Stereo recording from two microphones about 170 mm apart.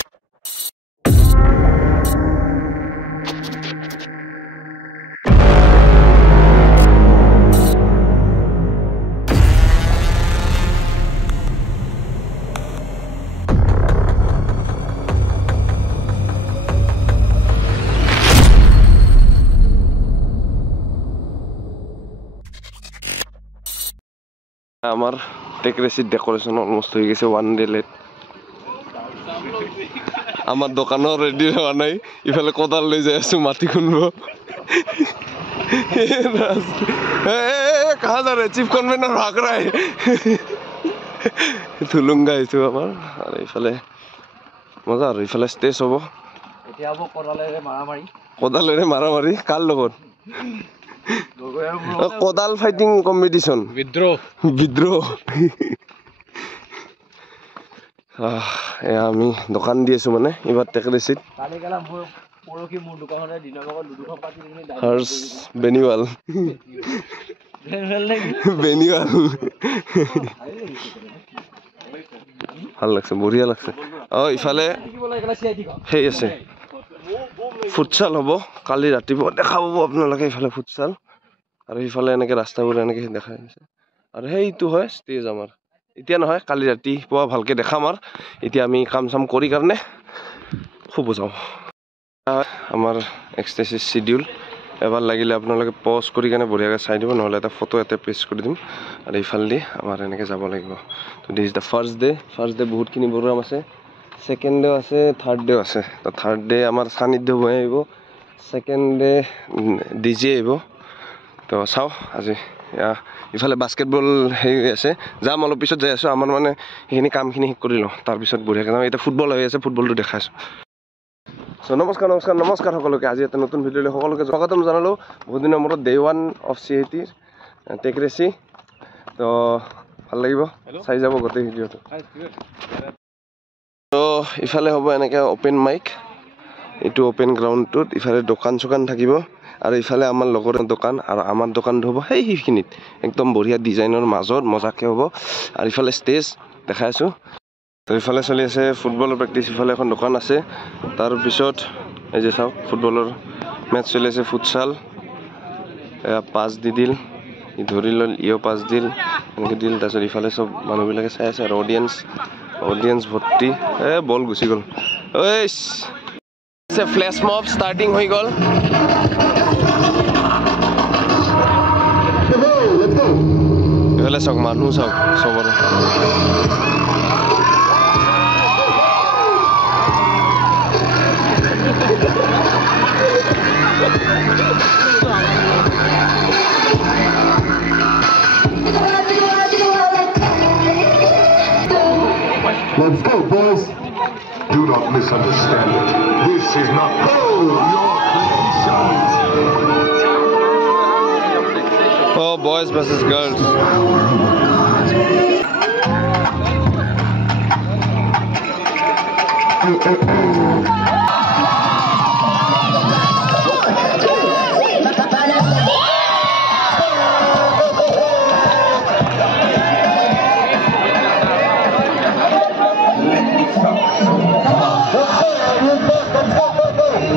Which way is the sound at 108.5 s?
35° left (ahead or behind).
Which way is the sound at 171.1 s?
60° left (ahead or behind).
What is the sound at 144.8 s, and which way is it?
A man's voice, 20° left (ahead or behind).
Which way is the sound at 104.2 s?
45° left (ahead or behind).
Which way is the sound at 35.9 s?
Centre (ahead or behind).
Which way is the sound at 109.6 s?
10° left (ahead or behind).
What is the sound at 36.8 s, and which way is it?
A man's voice, 15° left (ahead or behind).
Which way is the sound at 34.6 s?
Centre (ahead or behind).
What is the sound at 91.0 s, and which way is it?
Speech, 5° left (ahead or behind).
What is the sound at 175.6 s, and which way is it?
Music, 20° right (ahead or behind).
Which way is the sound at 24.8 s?
10° left (ahead or behind).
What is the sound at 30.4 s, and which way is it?
A man's voice, 5° left (ahead or behind).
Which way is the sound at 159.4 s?
5° left (ahead or behind).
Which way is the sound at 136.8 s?
5° left (ahead or behind).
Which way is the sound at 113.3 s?
25° left (ahead or behind).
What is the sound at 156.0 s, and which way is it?
A man's voice, 5° left (ahead or behind).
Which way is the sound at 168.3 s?
65° left (ahead or behind).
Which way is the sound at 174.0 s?
5° left (ahead or behind).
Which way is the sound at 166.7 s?
5° left (ahead or behind).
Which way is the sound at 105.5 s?
25° left (ahead or behind).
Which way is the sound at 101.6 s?
35° left (ahead or behind).